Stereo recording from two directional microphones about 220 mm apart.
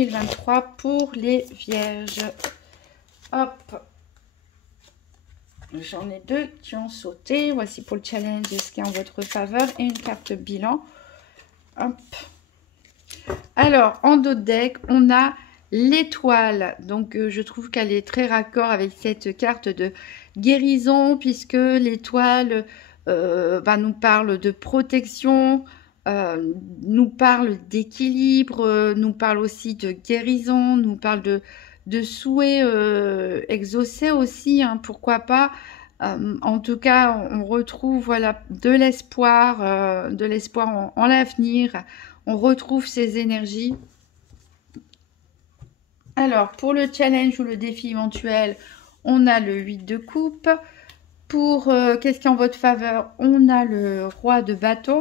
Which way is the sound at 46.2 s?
45° left (ahead or behind).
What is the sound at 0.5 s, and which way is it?
Speech, 50° left (ahead or behind).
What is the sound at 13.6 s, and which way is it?
Speech, 50° left (ahead or behind).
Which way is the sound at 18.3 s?
45° left (ahead or behind).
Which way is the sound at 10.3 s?
50° left (ahead or behind).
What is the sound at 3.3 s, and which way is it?
Speech, 45° left (ahead or behind).